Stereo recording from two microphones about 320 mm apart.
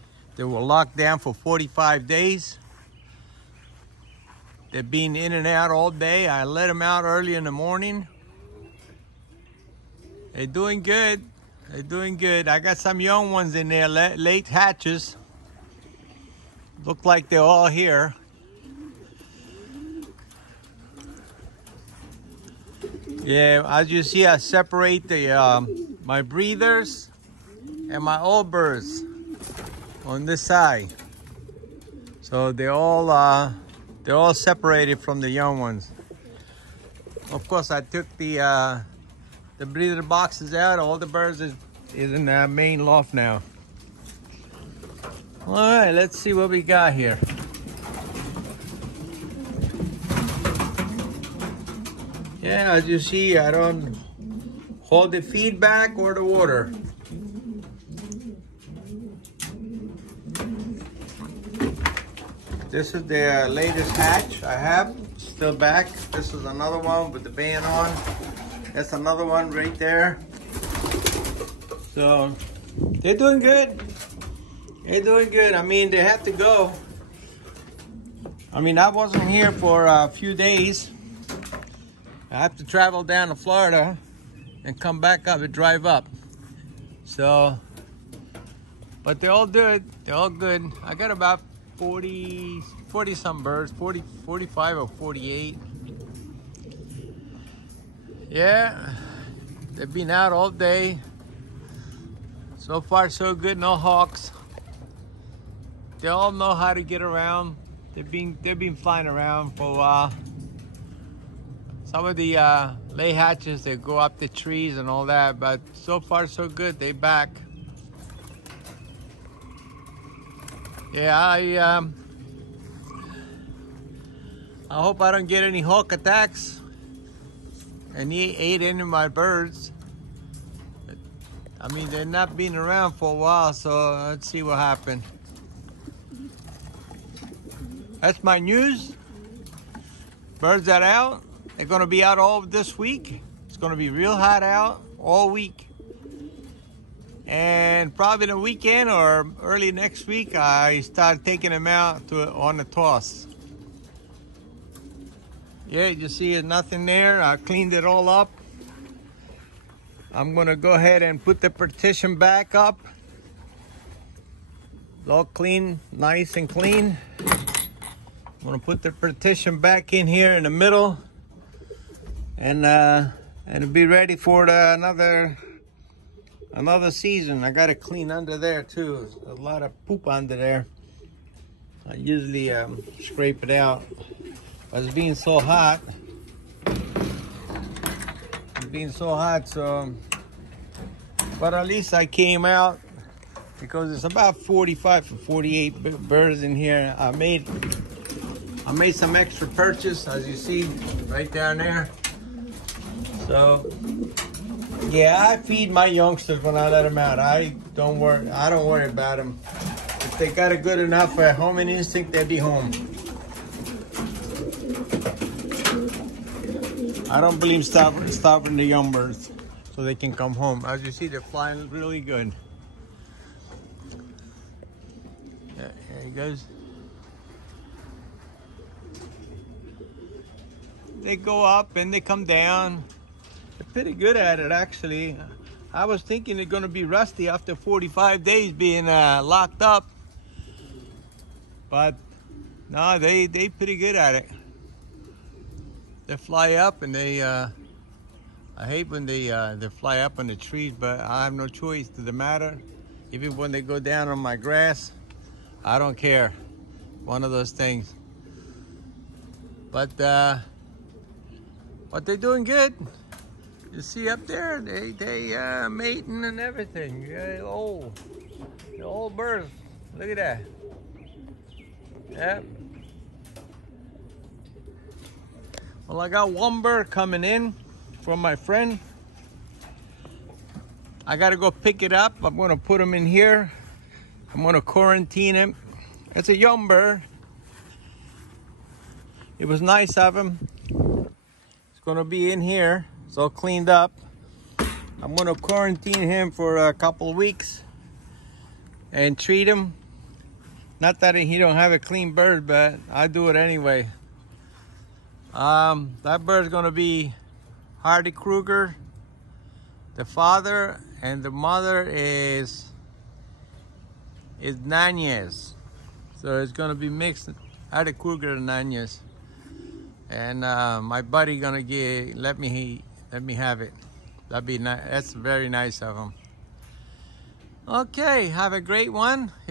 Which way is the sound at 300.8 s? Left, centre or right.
Right.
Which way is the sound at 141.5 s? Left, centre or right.
Centre.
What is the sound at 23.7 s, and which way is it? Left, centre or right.
Speech, centre.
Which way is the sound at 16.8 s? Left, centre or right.
Centre.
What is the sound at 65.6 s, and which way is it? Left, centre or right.
Speech, centre.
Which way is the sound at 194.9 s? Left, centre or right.
Right.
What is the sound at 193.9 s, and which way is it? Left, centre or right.
Speech, centre.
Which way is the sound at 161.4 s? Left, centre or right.
Right.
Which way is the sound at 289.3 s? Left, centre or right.
Right.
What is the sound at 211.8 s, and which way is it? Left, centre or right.
Speech, centre.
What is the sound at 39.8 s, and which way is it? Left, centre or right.
Speech, centre.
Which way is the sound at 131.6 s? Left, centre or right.
Centre.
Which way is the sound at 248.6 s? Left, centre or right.
Centre.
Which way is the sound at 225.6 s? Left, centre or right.
Centre.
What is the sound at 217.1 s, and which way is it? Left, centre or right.
Speech, centre.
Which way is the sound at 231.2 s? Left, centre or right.
Right.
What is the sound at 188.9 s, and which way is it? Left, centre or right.
Speech, centre.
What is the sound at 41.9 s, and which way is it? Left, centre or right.
Speech, right.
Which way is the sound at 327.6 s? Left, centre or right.
Centre.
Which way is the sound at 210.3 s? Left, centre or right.
Centre.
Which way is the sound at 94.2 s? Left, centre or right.
Centre.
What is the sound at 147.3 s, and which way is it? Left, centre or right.
Speech, centre.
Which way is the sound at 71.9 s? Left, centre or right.
Right.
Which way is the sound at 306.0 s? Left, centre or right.
Centre.